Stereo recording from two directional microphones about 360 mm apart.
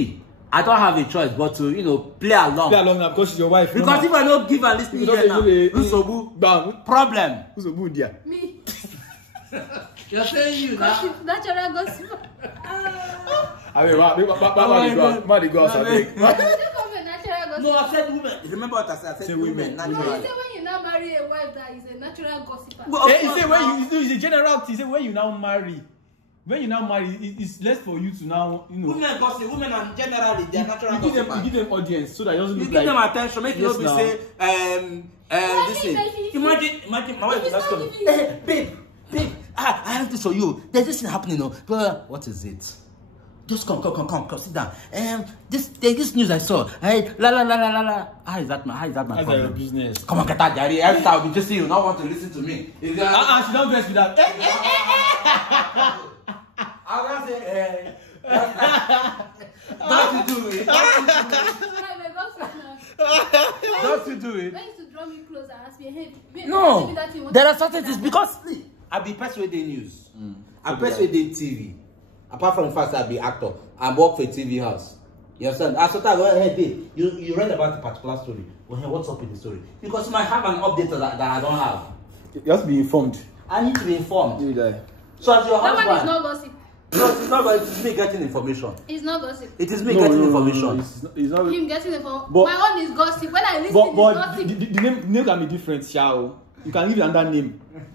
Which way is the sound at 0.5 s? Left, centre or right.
Centre.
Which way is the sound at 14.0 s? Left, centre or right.
Centre.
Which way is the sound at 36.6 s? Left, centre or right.
Centre.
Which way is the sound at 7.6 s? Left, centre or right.
Centre.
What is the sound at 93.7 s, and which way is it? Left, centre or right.
A man's voice, centre.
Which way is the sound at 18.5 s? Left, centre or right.
Centre.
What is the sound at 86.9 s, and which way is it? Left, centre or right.
A man's voice, centre.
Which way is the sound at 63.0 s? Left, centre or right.
Centre.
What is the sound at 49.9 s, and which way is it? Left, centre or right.
Speech, centre.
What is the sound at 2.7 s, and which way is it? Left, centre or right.
A man's voice, centre.